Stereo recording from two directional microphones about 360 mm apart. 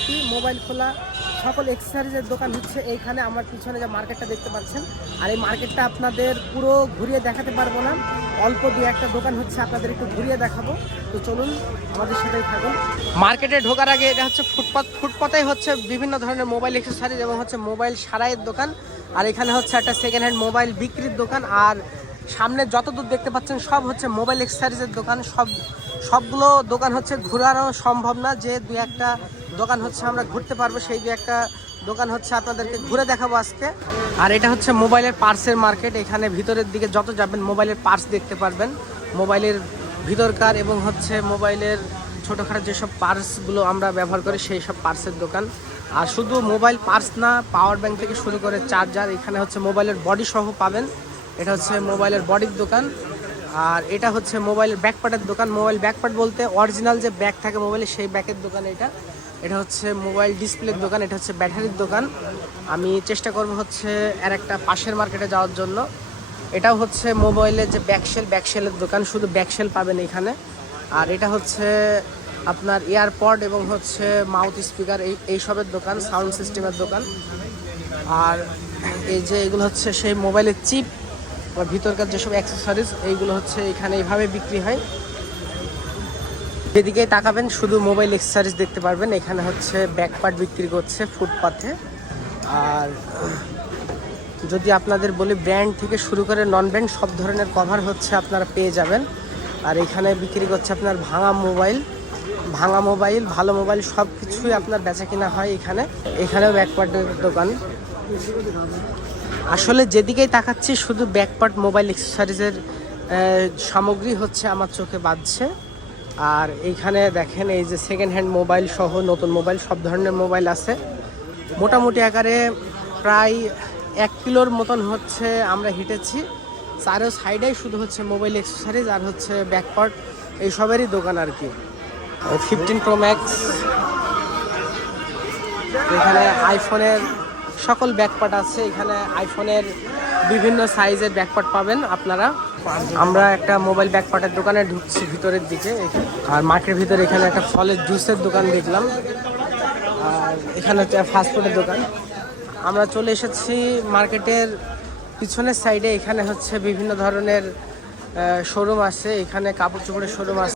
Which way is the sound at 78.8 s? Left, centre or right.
Centre.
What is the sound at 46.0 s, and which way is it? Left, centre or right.
Speech, centre.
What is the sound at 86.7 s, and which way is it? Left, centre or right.
Speech, centre.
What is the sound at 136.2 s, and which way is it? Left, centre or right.
Speech, centre.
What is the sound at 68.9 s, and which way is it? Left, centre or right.
Speech, centre.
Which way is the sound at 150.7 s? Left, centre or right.
Centre.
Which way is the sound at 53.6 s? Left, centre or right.
Centre.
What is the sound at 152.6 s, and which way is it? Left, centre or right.
Speech, centre.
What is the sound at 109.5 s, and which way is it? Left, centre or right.
A man's voice, centre.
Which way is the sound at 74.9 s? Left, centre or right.
Centre.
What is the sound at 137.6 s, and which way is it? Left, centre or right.
Speech, centre.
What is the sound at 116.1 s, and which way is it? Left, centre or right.
Speech, centre.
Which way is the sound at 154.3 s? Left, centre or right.
Centre.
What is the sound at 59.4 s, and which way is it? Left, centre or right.
Speech, centre.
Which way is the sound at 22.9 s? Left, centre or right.
Centre.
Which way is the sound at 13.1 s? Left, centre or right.
Centre.